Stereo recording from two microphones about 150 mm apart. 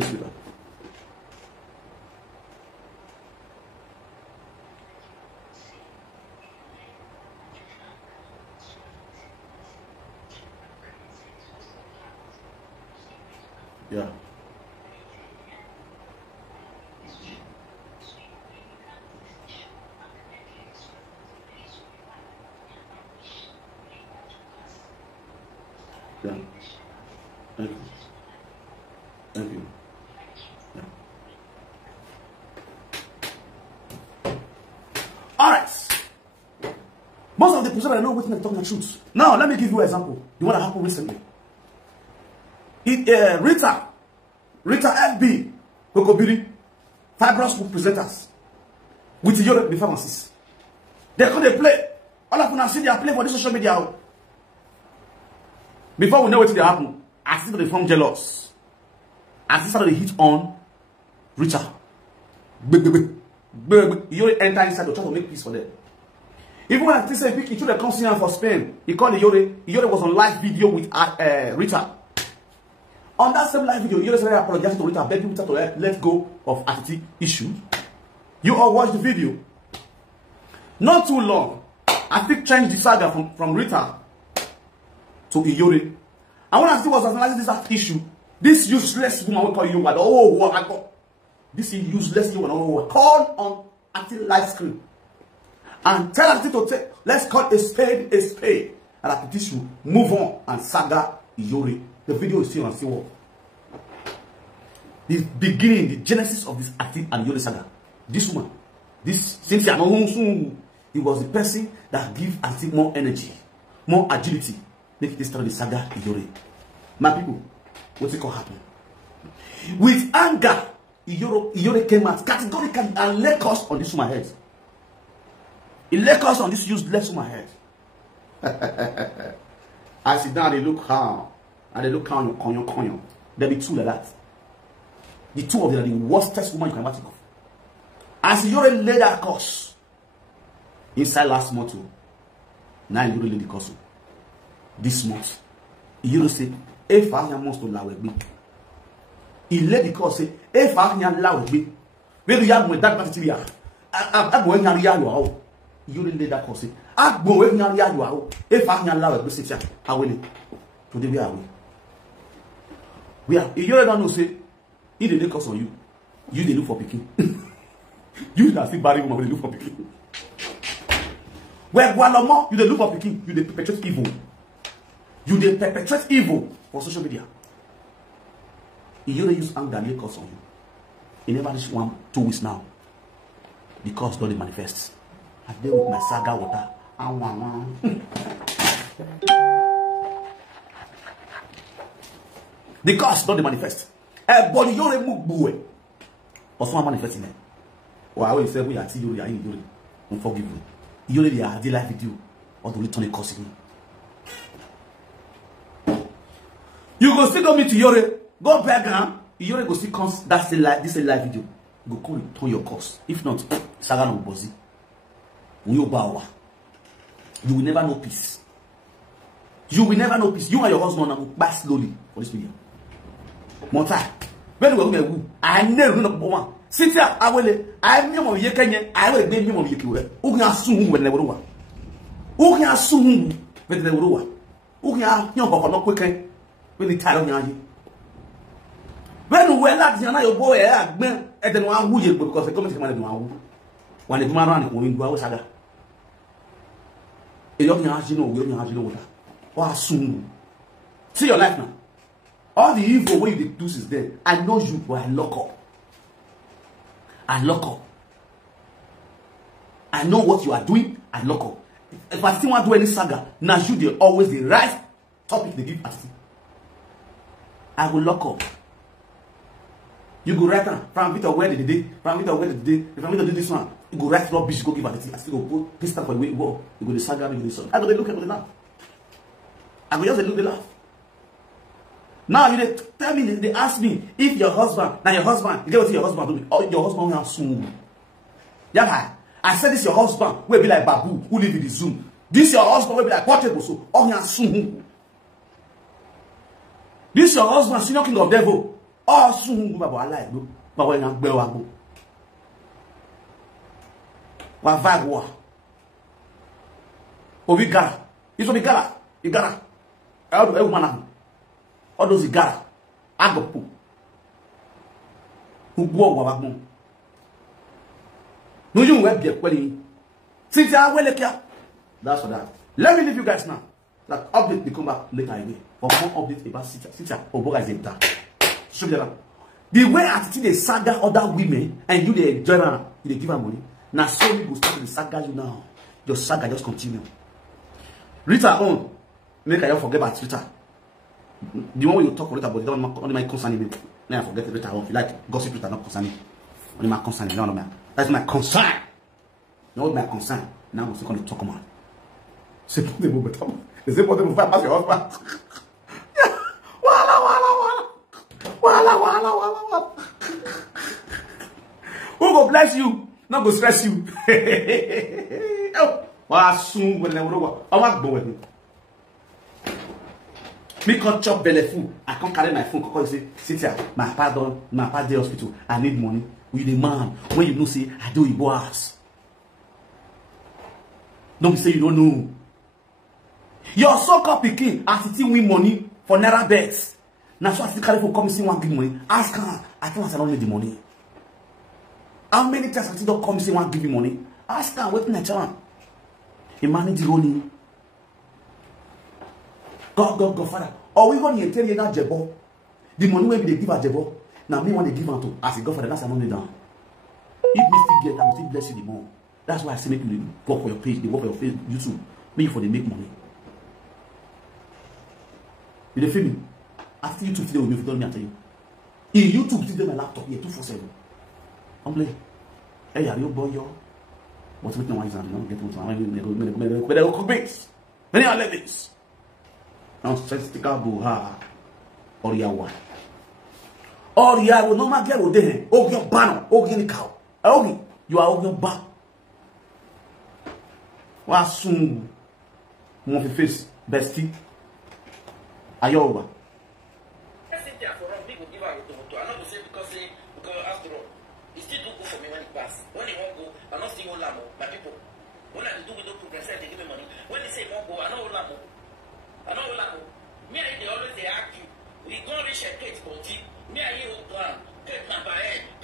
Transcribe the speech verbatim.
Yeah. Yeah. Thank you. Thank you. Yeah. All right. Most of the people I know witness talking the truth. Now, let me give you an example. The one that happened recently. It, uh, Rita, Rita F B, Kokobiri, fibrous book presenters, with the Europe, the pharmacists. They come they play. All of them see they play for the social media. Before we know what will happen, I see they form jealous. I see somebody hit on Rita. You enter inside to try to make peace for them. Even when I think say he should have come here for Spain, he called the Yore. Yore was on live video with uh, uh, Rita. On that same live video, you just apologized to Rita, begging Rita to let, let go of attitude issues. You all watched the video. Not too long, I think changed the saga from, from Rita to Iyore. And when I was analyzing this issue, this useless woman will call you, oh, what I call this useless woman will call on active live screen and tell her to take, let's call a spade a spade. And I petition, move on and saga Iyore. The video is still on still. The beginning, the genesis of this active and Iyore saga. This woman, this Cynthia, he was the person that gave active more energy, more agility, make it start the saga Iyore. My people, what's it gonna happen? With anger, Iyore, Iyore came out categorically and lay curse on this woman's head. He lay curse on this useless woman's head. I sit down, they look calm. And they look conyo, conyo, conyo. There'll be two like that. The two of them are the worstest woman you can ever think of. As Iyore laid that curse inside last month, now Iyore laid the curse this month. Iyore said, if I am most to law with me, he laid the curse, say, if I am law with me, where you have with that material, I'm going to hear you out. Iyore laid that curse, I'm going to hear you out. If I am law with me, I will. Today we are. We are. If you don't know, say, he didn't curse on you. You didn't look for picking. You that still marry woman, they look for picking. Where Gualamo, you didn't look for picking. You didn't perpetrate evil. You didn't perpetrate evil for social media. If you don't use anger, they curse on you. He never reached one, two weeks now. The curse don't manifest. I deal with my saga water. The curse don't manifest. Everybody you remove boy. Or someone manifesting it. Or I will say we are still you are in you. Unforgive me. You really are the life video. Or do you turn a curse me? You go still go meet Iyore. Go back now. Iyore go still comes. That's the live. This is a live video. You go come turn your curse. If not, saga no bozi. You will never know peace. You will never know peace. You and your husband will pass slowly for this video. Monta, when we go, I never know one. Since I will, I am your Kenya, I will name you on Yaki. Who can assume when they were one? Who can assume when they were one? Who can you know not quick when the title of Yanji? When we are not your boy, at the one who you because the committee man when the man ran going to our saga. A young Yajino, young Yajino. Or soon. See your life now. All the evil way you do is there. I know you, but I lock up. I lock up. I know what you are doing. I lock up. If I still want to do any saga, now you they always the right topic they give attitude. I will lock up. You go right now. From Victor, where did they? From Victor, where did they? If I'm going to do this one, you go right rubbish, go give attitude. I still go put this stuff away. Go. You go the saga, you go the song. I go they look at the laugh. I go just look the laugh. Now you they tell me, they ask me if your husband, now your husband, you get what your husband do? Or your husband will soon. Yeah, I said this your husband will be like Babu who live in the Zoom. This your husband will be like Portable so oh yeah soon. This your husband, senior king of devil. Oh soon Babu alive bro. But when I'm bewago. Wa vagwa. Obigara. It's Obigara. Igara. I do everyone. All those igara, agapo, who go over. No, you won't be a quality. Since I will let you, that's for that. Let me leave you guys now. That update will come back later anyway. For more updates about Sita, Sita, or Boga Zeta. Show me that. The way attitude they saga other women and you they enjoy them, you they give them money. Now, slowly go start to saga you now. Your saga just continue. Rita on, make I forget about Rita. The one you talk about, don't only my concerning me. Now I forget it later on. If you like gossip, later not concerning. Only my concern. No, no, man. That's my concern. Not my concern. Now I'm going to talk about. C'est pour des mots bêtements. C'est pour des mots faire passer au repas. Voilà, voilà, voilà. Voilà, voilà, voilà, voilà. Who go bless you? Not go stress you. Oh, wow, soon when I will. I want to go with me. Me can't chop belly food. I can't carry my phone. Because you say, sit here, my pardon, my pardon hospital. I need money. With the man, when you know, say, I do it was. Don't say you don't know. Your so-called picking, as it win money for Naira bets. Now, so I still carry for coming, see one give money. Ask her. I think I don't need the money. How many times I still don't come, see one give me money? Ask her. Wait in a chance. He manage the money. God, God, God, Father. Or we going to tell you that Jebo. The money will be they give at Jebo. Now me want to give out to as a Godfather. That's another down. If me still get, I will still bless you the more. That's why I say make you work for your page, they work for your face, YouTube. Make for they make money. You dey feel me? After YouTube today will be for me, I tell you. In YouTube today my laptop here two four seven. I'm playing. Hey, are you boy yo? What's with no eyes and not get what I mean? But I go base. Many are levels. Now statistical buha or ya one. Or ya will no matter what they oh your banner, oh your cow. Oh you are your back. What soon? Mon face bestie. Ayoba. When they won't go, I'm not seeing Lamo, my people. When I do with no progress, they give me money. When they say won't go, I know Lamo. I know Lamo. Me and they always they argue. We go reach a case, but me and you go, get my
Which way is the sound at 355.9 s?
Centre (ahead or behind).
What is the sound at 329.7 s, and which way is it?
Speech, 15° left (ahead or behind).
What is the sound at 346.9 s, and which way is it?
Speech, 15° right (ahead or behind).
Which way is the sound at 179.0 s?
15° left (ahead or behind).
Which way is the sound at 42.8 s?
15° left (ahead or behind).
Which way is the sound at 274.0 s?
15° left (ahead or behind).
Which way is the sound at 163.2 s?
10° left (ahead or behind).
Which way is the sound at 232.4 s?
20° left (ahead or behind).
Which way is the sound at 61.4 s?
Centre (ahead or behind).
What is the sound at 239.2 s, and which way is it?
A man's voice, 15° left (ahead or behind).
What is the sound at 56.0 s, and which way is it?
A man's voice, 15° left (ahead or behind).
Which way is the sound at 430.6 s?
10° left (ahead or behind).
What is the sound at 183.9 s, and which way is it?
Speech, 5° left (ahead or behind).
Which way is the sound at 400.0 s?
15° left (ahead or behind).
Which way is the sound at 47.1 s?
15° left (ahead or behind).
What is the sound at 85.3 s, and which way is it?
A man's voice, 15° left (ahead or behind).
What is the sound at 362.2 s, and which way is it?
A man's voice, 15° left (ahead or behind).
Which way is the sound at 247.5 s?
20° left (ahead or behind).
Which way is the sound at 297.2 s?
15° left (ahead or behind).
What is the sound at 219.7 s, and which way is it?
A man's voice, 15° left (ahead or behind).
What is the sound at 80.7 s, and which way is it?
A man's voice, 15° left (ahead or behind).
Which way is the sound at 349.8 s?
15° left (ahead or behind).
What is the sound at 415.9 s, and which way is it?
A woman's voice, 15° left (ahead or behind).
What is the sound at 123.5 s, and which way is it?
Speech, 5° left (ahead or behind).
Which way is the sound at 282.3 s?
10° left (ahead or behind).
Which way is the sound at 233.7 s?
20° left (ahead or behind).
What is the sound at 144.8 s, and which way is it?
A man's voice, 20° left (ahead or behind).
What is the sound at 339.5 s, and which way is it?
A man's voice, 10° left (ahead or behind).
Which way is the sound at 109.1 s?
10° left (ahead or behind).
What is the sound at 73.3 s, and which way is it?
A man's voice, 20° left (ahead or behind).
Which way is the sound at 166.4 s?
15° left (ahead or behind).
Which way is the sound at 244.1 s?
10° left (ahead or behind).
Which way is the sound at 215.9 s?
10° left (ahead or behind).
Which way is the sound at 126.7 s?
5° left (ahead or behind).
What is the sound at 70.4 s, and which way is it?
A man's voice, 10° left (ahead or behind).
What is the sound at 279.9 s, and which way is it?
A man's voice, 5° left (ahead or behind).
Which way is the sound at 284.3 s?
10° left (ahead or behind).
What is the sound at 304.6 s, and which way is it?
A man's voice, 10° left (ahead or behind).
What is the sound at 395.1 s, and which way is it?
Speech, centre (ahead or behind).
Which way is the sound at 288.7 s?
10° left (ahead or behind).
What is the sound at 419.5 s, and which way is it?
A man's voice, 15° left (ahead or behind).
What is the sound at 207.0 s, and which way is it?
A man's voice, 15° left (ahead or behind).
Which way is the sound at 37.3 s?
15° left (ahead or behind).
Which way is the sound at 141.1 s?
10° left (ahead or behind).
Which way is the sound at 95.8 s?
15° left (ahead or behind).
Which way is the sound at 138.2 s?
15° left (ahead or behind).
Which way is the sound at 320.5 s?
10° left (ahead or behind).